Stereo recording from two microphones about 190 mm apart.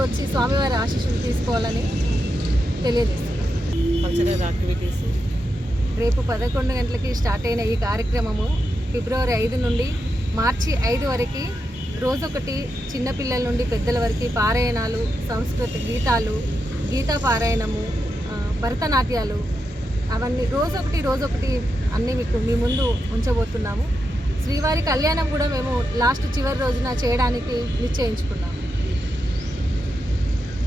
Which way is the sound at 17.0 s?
20° right (ahead or behind).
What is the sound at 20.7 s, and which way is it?
Speech, 15° right (ahead or behind).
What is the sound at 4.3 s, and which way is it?
Speech, 35° right (ahead or behind).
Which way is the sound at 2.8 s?
20° right (ahead or behind).